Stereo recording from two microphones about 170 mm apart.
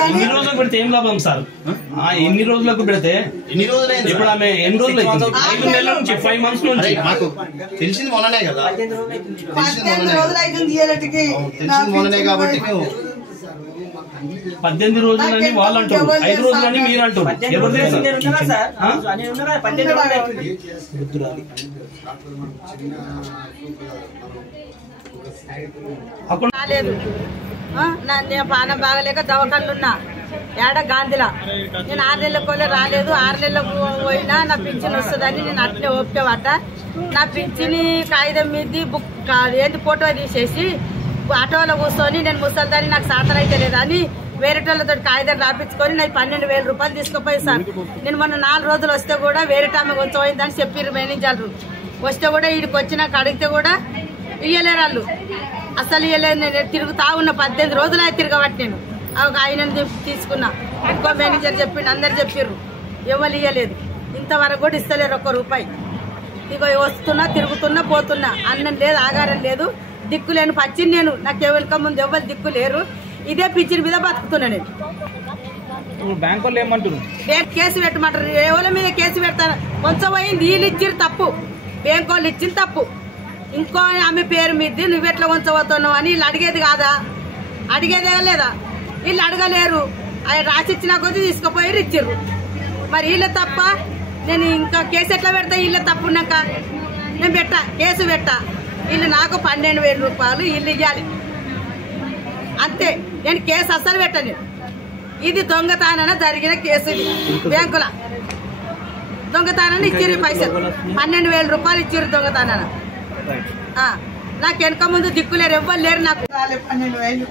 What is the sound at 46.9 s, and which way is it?
A woman's voice, 10° right (ahead or behind).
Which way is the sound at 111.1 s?
5° right (ahead or behind).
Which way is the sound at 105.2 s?
35° right (ahead or behind).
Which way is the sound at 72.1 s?
45° right (ahead or behind).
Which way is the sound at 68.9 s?
10° right (ahead or behind).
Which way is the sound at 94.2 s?
35° right (ahead or behind).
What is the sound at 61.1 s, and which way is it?
Speech, 40° right (ahead or behind).